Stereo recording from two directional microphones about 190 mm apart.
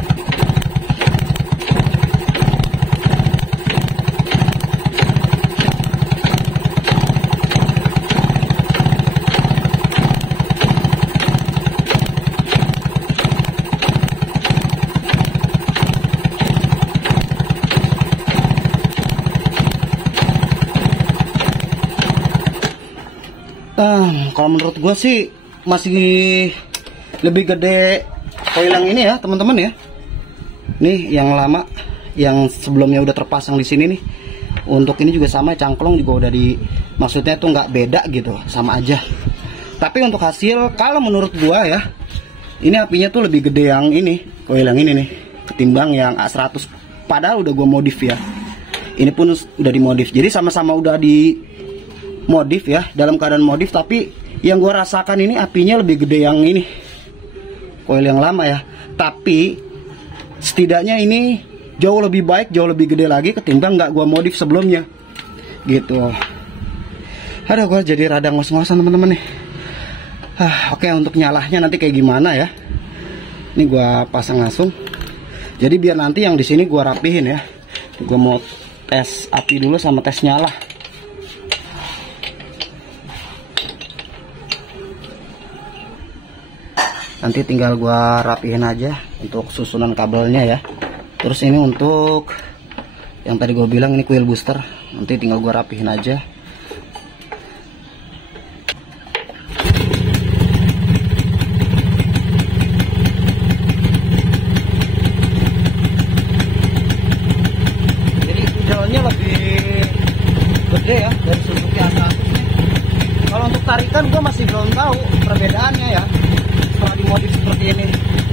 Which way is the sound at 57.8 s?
45° right (ahead or behind).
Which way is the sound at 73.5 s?
50° right (ahead or behind).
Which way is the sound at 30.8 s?
35° right (ahead or behind).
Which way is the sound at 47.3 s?
45° right (ahead or behind).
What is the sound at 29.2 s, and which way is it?
Mantra, 25° right (ahead or behind).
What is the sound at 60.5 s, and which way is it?
Speech, 45° right (ahead or behind).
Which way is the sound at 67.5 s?
50° right (ahead or behind).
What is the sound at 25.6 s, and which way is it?
Mantra, 25° right (ahead or behind).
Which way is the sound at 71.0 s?
55° right (ahead or behind).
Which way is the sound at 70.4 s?
45° right (ahead or behind).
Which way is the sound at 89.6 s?
25° right (ahead or behind).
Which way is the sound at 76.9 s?
55° right (ahead or behind).